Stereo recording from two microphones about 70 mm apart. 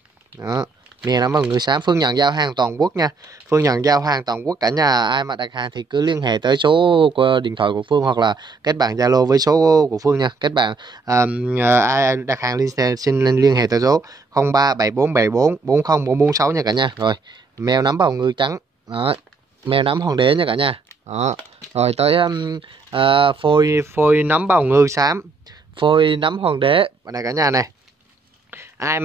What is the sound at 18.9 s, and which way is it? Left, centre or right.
Speech, right.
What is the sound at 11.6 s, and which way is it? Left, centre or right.
Speech, right.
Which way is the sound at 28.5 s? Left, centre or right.
Right.